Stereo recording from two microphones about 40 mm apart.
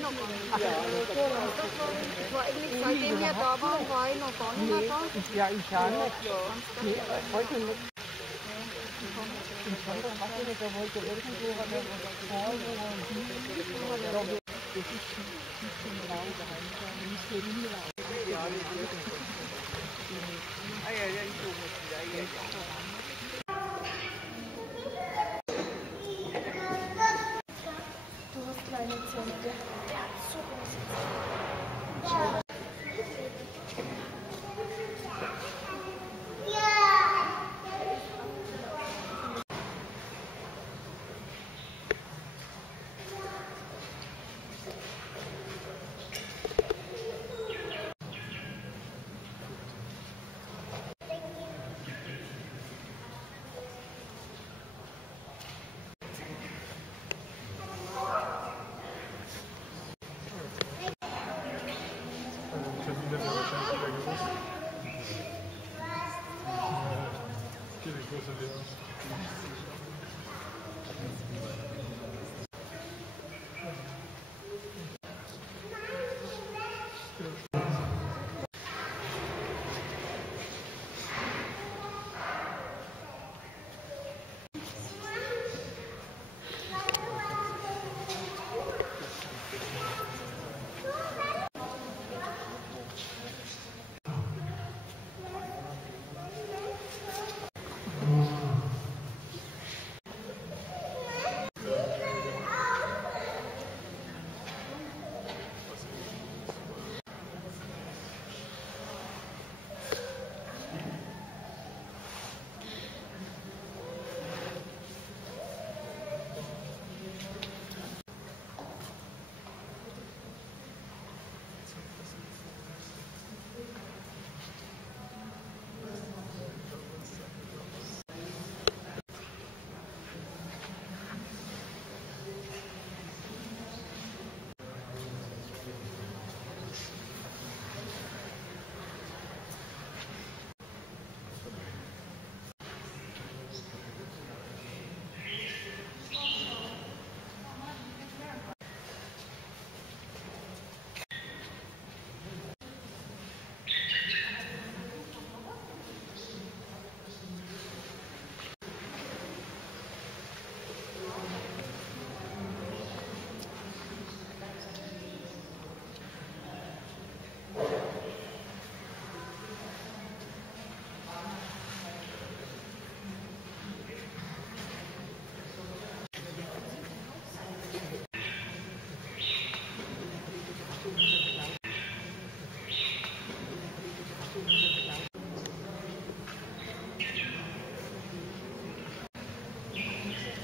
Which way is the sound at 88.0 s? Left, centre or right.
Centre.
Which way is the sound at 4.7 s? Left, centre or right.
Right.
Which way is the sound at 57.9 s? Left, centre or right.
Centre.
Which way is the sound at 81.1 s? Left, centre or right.
Right.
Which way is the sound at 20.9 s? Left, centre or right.
Centre.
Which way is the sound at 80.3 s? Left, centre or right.
Right.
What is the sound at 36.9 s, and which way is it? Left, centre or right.
Children playing, centre.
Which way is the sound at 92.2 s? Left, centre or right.
Right.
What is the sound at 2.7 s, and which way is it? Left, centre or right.
Speech, right.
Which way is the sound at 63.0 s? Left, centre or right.
Centre.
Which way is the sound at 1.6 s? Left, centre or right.
Centre.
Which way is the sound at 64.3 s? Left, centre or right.
Centre.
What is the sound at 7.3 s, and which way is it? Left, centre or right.
Speech, centre.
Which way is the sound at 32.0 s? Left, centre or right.
Right.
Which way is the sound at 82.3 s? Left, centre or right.
Centre.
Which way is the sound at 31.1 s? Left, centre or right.
Centre.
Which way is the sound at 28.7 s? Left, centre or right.
Right.